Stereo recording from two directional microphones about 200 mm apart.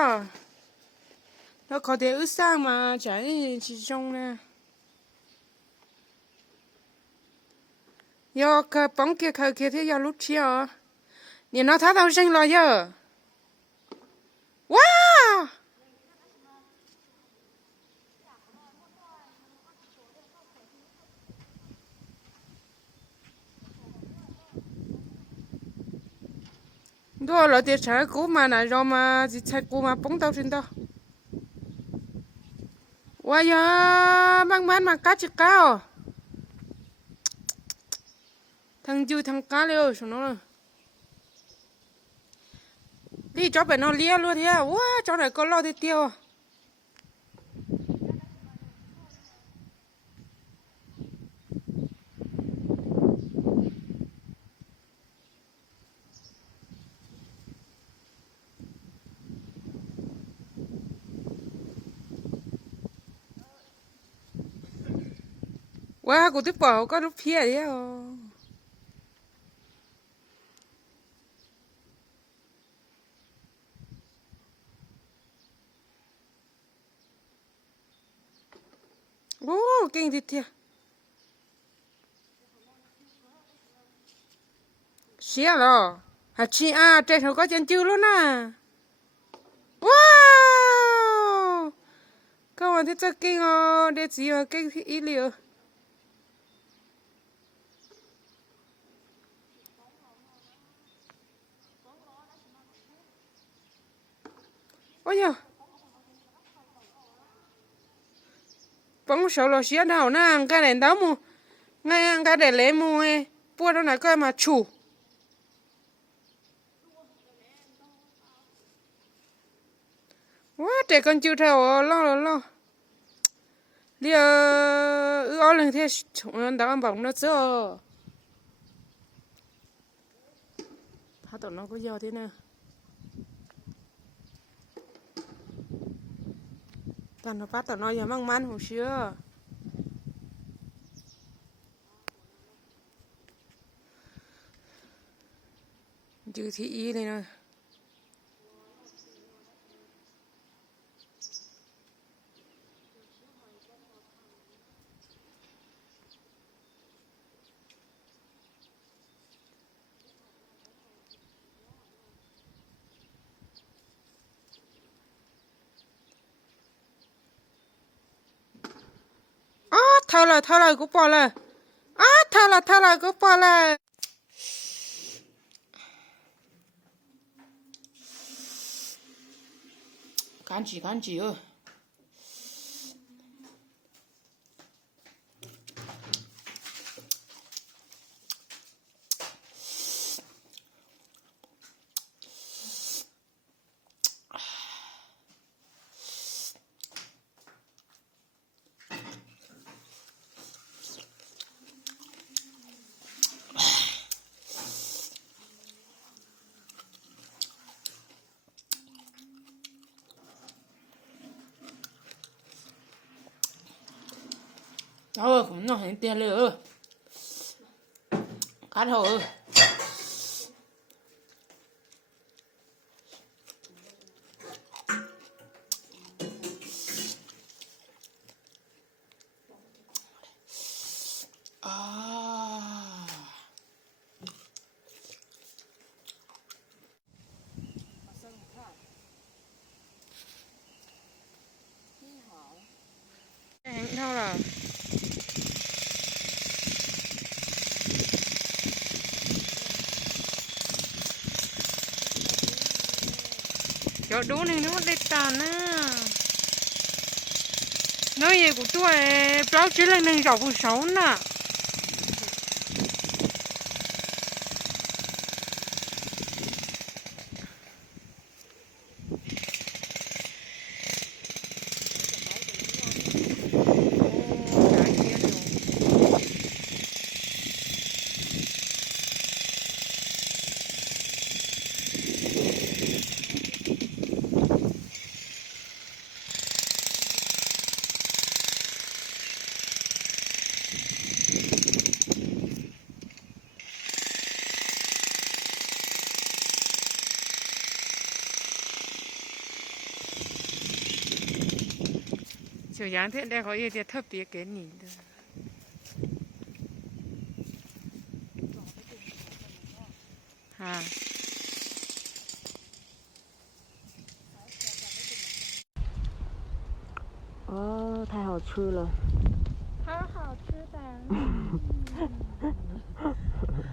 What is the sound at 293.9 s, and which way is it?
Ratchet, 50° left (ahead or behind).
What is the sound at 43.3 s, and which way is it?
Speech, 5° left (ahead or behind).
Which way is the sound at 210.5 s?
30° right (ahead or behind).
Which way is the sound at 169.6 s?
5° left (ahead or behind).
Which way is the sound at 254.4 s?
5° right (ahead or behind).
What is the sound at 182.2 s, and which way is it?
Snake, 30° right (ahead or behind).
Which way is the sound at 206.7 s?
30° right (ahead or behind).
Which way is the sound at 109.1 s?
5° left (ahead or behind).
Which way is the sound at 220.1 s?
30° right (ahead or behind).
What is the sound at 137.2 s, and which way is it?
Speech, 20° left (ahead or behind).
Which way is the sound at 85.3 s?
10° left (ahead or behind).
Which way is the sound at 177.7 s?
35° right (ahead or behind).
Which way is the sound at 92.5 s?
5° left (ahead or behind).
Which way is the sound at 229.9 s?
30° right (ahead or behind).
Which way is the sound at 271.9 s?
60° left (ahead or behind).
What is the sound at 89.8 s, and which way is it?
Wail, 5° left (ahead or behind).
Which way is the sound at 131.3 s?
15° left (ahead or behind).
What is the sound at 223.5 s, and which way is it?
Sewing machine, 30° right (ahead or behind).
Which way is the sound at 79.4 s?
5° left (ahead or behind).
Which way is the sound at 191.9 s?
30° right (ahead or behind).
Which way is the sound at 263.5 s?
5° left (ahead or behind).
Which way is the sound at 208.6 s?
30° right (ahead or behind).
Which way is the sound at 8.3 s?
Centre (ahead or behind).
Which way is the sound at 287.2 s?
10° right (ahead or behind).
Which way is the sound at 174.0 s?
20° right (ahead or behind).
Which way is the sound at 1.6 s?
10° left (ahead or behind).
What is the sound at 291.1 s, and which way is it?
Mechanisms, 50° left (ahead or behind).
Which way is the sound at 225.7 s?
30° right (ahead or behind).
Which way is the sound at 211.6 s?
35° right (ahead or behind).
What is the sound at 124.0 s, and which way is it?
Speech, centre (ahead or behind).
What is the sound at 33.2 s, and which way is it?
Speech, 5° left (ahead or behind).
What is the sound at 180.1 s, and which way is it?
Speech, 35° right (ahead or behind).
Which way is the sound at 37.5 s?
5° left (ahead or behind).